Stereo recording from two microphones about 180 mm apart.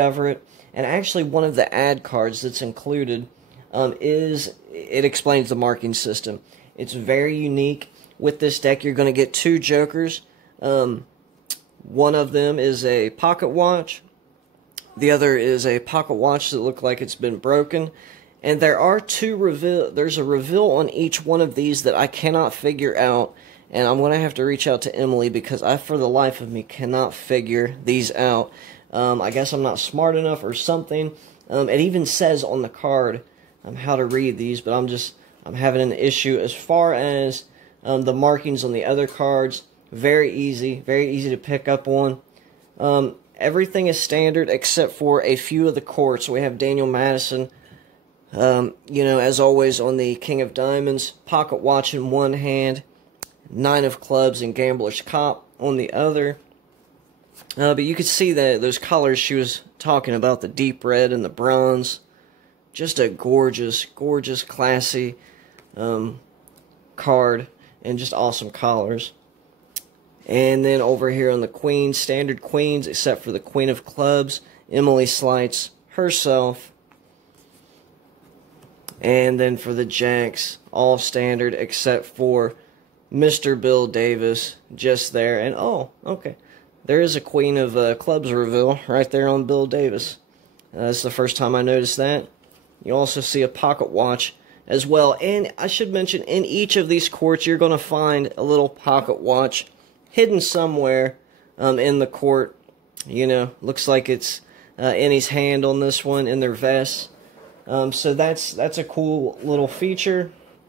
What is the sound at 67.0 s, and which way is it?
Speech, 45° right (ahead or behind).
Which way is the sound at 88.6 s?
55° right (ahead or behind).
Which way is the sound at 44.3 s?
55° right (ahead or behind).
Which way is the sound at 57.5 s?
50° right (ahead or behind).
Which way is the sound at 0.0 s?
45° right (ahead or behind).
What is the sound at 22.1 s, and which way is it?
Speech, 55° right (ahead or behind).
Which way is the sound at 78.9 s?
45° right (ahead or behind).